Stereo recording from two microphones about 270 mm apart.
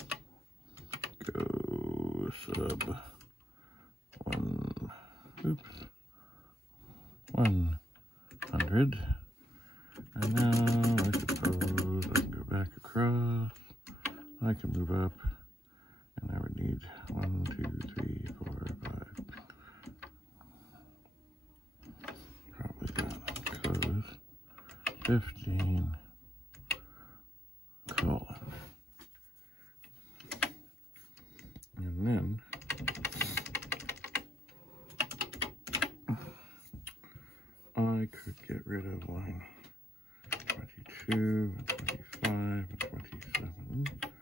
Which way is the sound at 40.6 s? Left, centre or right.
Centre.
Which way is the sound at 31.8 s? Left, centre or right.
Centre.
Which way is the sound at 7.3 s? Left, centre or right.
Right.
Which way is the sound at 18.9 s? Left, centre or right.
Centre.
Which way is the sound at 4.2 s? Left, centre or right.
Centre.